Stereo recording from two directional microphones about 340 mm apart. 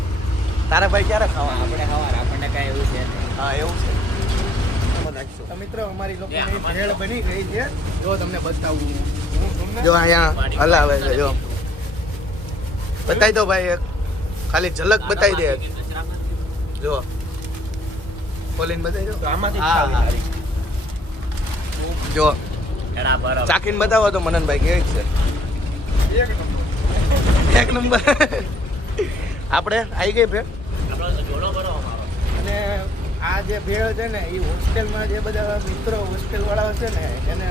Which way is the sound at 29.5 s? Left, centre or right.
Centre.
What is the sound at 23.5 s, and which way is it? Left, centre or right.
Speech, centre.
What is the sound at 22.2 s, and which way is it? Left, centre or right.
Speech, centre.